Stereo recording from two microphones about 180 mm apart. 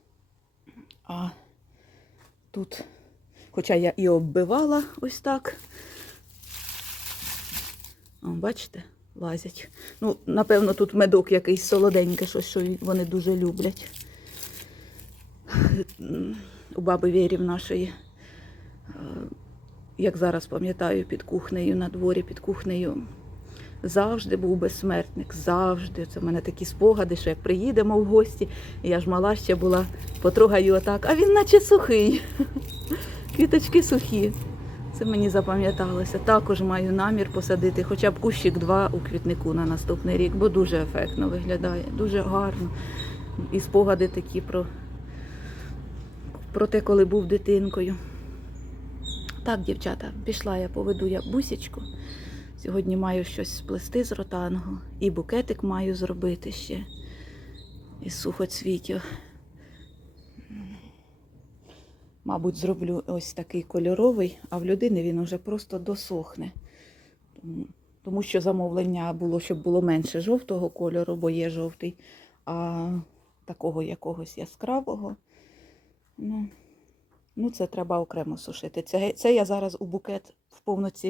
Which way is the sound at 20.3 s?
5° left (ahead or behind).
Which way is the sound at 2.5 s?
25° left (ahead or behind).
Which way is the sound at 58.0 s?
Centre (ahead or behind).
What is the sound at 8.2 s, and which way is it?
Speech, 5° left (ahead or behind).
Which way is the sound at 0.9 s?
5° left (ahead or behind).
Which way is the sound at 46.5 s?
5° left (ahead or behind).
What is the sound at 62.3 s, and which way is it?
Speech, 5° right (ahead or behind).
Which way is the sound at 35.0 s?
5° left (ahead or behind).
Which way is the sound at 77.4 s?
15° left (ahead or behind).